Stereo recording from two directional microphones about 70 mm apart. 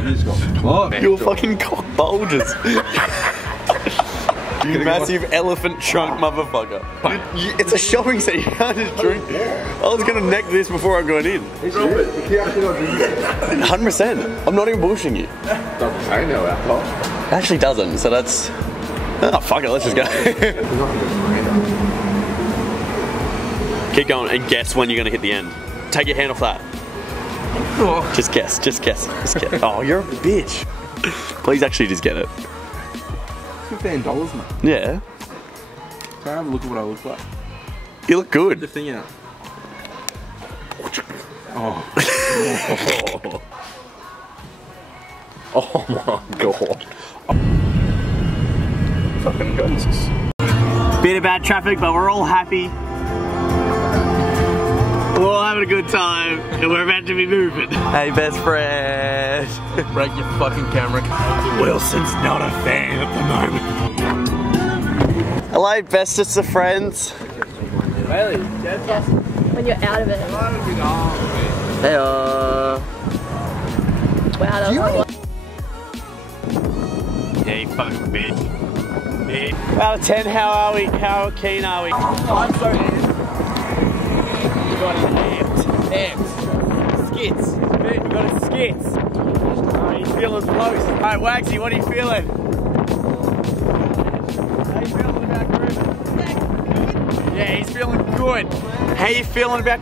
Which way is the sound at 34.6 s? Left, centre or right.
Centre.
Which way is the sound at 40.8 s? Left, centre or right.
Right.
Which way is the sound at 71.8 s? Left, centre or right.
Right.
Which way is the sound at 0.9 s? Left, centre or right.
Centre.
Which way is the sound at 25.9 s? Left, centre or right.
Centre.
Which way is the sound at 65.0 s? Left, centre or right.
Right.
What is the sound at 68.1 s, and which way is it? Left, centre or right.
Speech, left.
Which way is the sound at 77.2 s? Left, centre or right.
Centre.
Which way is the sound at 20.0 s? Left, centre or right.
Centre.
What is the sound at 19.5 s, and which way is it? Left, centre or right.
Speech, centre.